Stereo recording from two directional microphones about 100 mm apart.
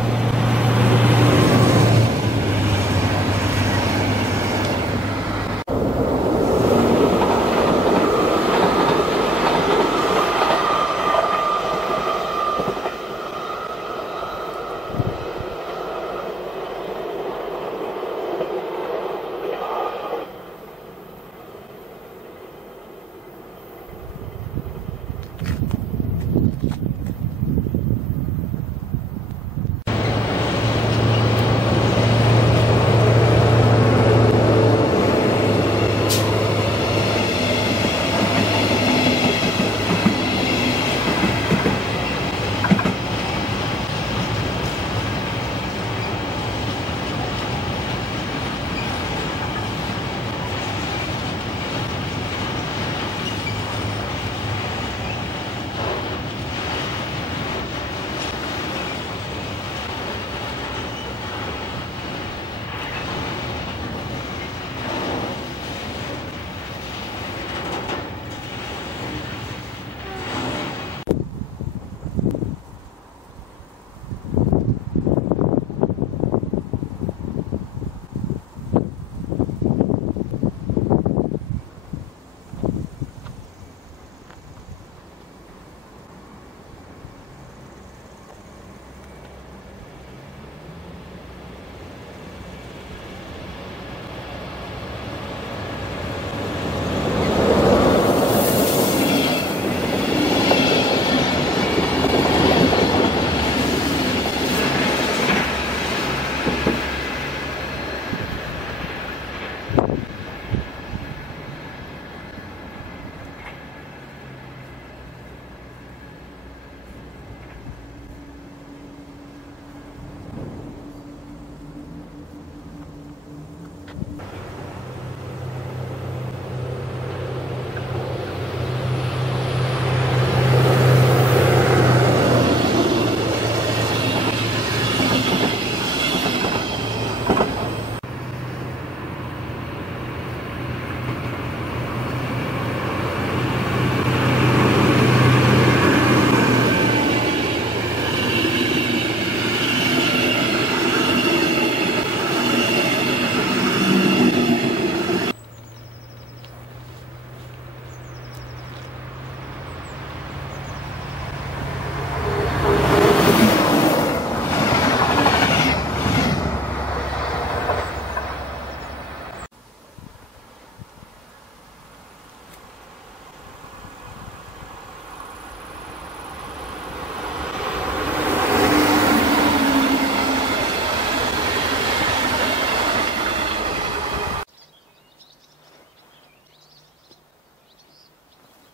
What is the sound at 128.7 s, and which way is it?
Vehicle, centre (ahead or behind).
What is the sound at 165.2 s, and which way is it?
Train, 30° left (ahead or behind).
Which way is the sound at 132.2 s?
50° right (ahead or behind).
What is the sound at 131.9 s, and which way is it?
Vehicle, 35° right (ahead or behind).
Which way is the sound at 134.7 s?
40° right (ahead or behind).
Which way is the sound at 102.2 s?
35° left (ahead or behind).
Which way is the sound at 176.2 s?
5° right (ahead or behind).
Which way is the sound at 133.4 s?
40° right (ahead or behind).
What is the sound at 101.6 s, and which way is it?
Vehicle, 15° left (ahead or behind).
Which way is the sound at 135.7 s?
40° right (ahead or behind).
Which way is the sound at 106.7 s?
5° left (ahead or behind).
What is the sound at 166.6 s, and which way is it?
Vehicle, 15° left (ahead or behind).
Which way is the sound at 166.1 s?
40° left (ahead or behind).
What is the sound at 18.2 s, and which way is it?
Train, centre (ahead or behind).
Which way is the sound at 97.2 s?
25° left (ahead or behind).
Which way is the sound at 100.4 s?
50° left (ahead or behind).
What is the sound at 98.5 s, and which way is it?
Train, 50° left (ahead or behind).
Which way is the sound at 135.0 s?
60° right (ahead or behind).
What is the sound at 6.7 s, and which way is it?
Vehicle, 15° right (ahead or behind).